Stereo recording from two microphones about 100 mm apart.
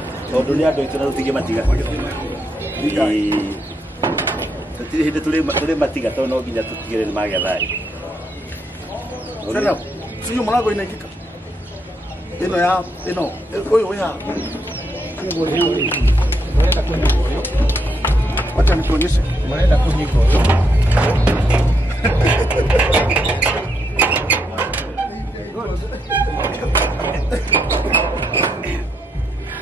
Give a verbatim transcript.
tondu ni andu ituna rutige matiga ii tutire hinde tule tule matiga to no ginya tutigire ni magetha sana sio mlango inaikika ino ya ino oyo ya fungo leo unaenda kwenye oyo wacha nikuonyeshe unaenda kwenye oyo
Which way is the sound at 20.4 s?
15° right (ahead or behind).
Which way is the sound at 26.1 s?
20° right (ahead or behind).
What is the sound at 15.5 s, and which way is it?
Speech, 20° left (ahead or behind).